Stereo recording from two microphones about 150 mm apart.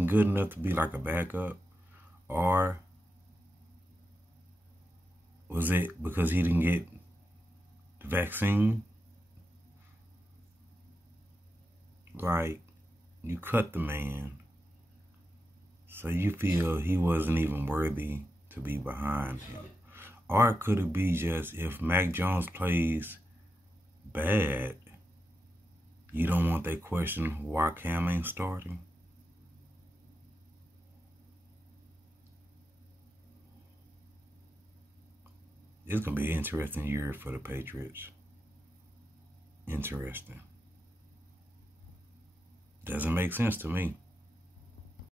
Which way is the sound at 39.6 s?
15° right (ahead or behind).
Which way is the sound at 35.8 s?
15° right (ahead or behind).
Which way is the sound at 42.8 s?
10° right (ahead or behind).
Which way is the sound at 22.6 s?
15° right (ahead or behind).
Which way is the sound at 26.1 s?
15° right (ahead or behind).